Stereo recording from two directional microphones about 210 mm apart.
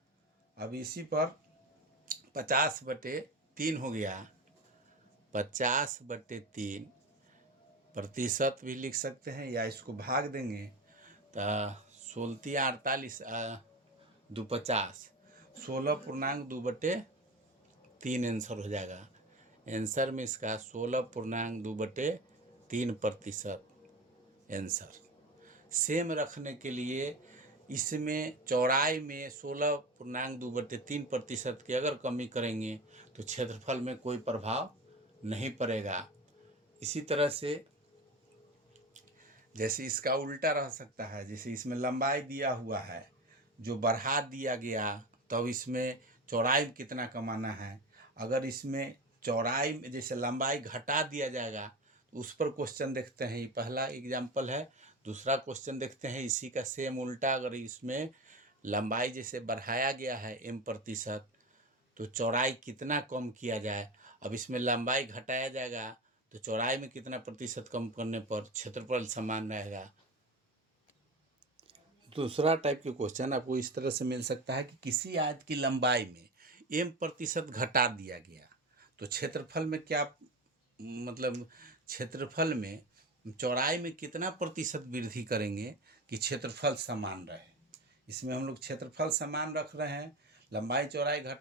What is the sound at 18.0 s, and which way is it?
Speech, 35° right (ahead or behind).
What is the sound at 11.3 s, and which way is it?
Speech, 35° right (ahead or behind).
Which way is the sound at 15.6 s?
45° right (ahead or behind).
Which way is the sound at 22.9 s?
35° right (ahead or behind).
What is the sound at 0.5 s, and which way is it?
Speech, 45° right (ahead or behind).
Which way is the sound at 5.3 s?
35° right (ahead or behind).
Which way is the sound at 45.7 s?
40° right (ahead or behind).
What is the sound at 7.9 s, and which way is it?
Speech, 40° right (ahead or behind).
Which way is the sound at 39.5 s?
45° right (ahead or behind).